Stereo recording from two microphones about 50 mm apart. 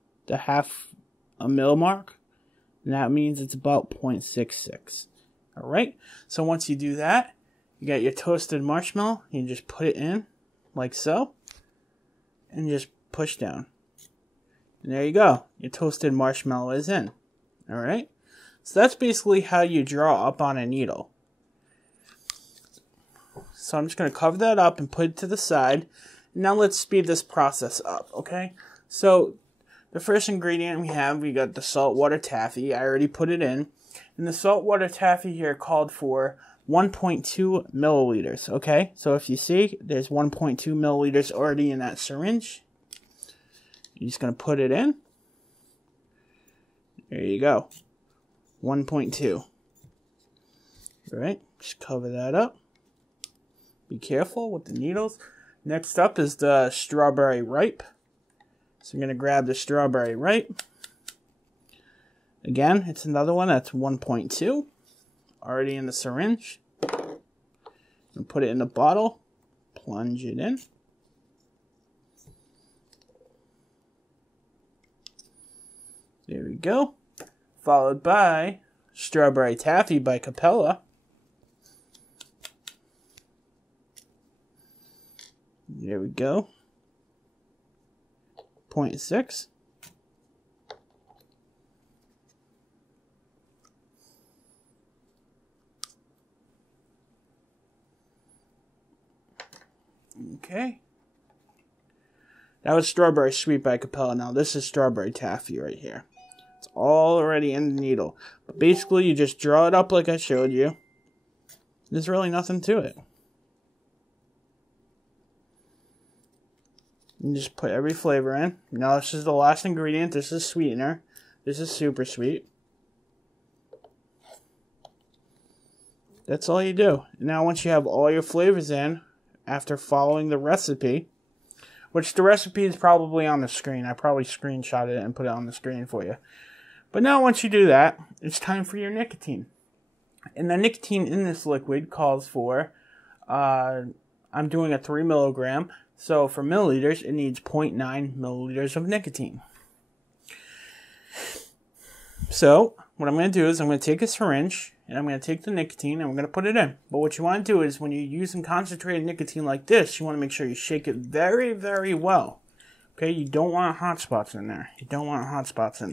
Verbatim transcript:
the half a mil mark, and that means it's about zero point six six. All right, so once you do that, you got your toasted marshmallow. You just put it in like so, and just push down. And there you go. Your toasted marshmallow is in. All right, so that's basically how you draw up on a needle. So I'm just going to cover that up and put it to the side. Now let's speed this process up, okay? So the first ingredient we have, we got the saltwater taffy. I already put it in. And the saltwater taffy here called for one point two milliliters, okay? So if you see, there's one point two milliliters already in that syringe. You're just going to put it in. There you go. one point two. All right, just cover that up. Be careful with the needles. Next up is the strawberry ripe. So I'm going to grab the strawberry ripe. Again, it's another one that's one point two. Already in the syringe. And put it in the bottle. Plunge it in. There we go. Followed by Strawberry Taffy by Capella. There we go. zero point six. Okay. That was Strawberry Sweet by Capella. Now this is Strawberry Taffy right here. It's all already in the needle. But basically you just draw it up like I showed you. There's really nothing to it. You just put every flavor in. Now this is the last ingredient. This is sweetener. This is super sweet. That's all you do. Now once you have all your flavors in, after following the recipe, which the recipe is probably on the screen. I probably screenshotted it and put it on the screen for you. But now once you do that, it's time for your nicotine. And the nicotine in this liquid calls for, uh, I'm doing a three milligram. So for milliliters, it needs zero point nine milliliters of nicotine. So what I'm going to do is I'm going to take a syringe and I'm going to take the nicotine and we're going to put it in. But what you want to do is when you're using concentrated nicotine like this, you want to make sure you shake it very, very well. Okay, you don't want hot spots in there. You don't want hot spots in there.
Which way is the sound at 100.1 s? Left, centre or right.
Centre.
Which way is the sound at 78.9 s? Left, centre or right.
Centre.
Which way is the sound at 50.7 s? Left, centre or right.
Centre.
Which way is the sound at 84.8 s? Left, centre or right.
Centre.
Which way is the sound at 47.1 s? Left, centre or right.
Centre.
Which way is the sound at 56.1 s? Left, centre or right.
Centre.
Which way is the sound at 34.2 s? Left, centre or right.
Right.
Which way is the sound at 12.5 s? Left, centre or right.
Centre.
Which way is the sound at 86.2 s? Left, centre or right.
Centre.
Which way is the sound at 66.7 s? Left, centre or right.
Left.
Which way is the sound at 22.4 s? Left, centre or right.
Centre.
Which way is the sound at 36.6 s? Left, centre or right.
Centre.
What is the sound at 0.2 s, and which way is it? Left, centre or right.
Speech, left.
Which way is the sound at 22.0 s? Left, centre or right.
Centre.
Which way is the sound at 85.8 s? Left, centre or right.
Centre.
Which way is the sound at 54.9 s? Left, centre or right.
Right.